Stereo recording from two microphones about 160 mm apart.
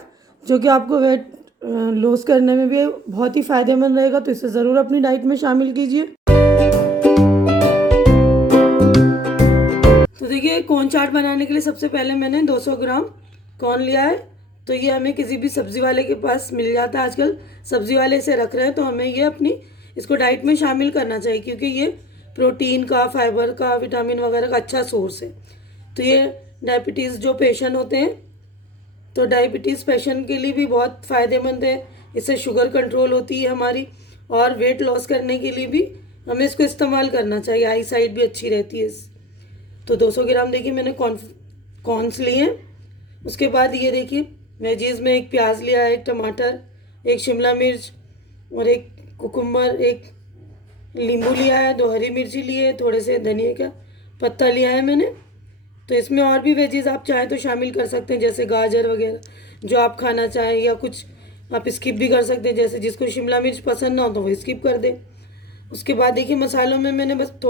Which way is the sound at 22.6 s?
90° left.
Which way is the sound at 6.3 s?
10° left (ahead or behind).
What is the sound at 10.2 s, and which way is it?
A woman's voice, 65° left (ahead or behind).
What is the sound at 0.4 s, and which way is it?
Speech, 20° right (ahead or behind).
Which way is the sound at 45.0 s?
90° left.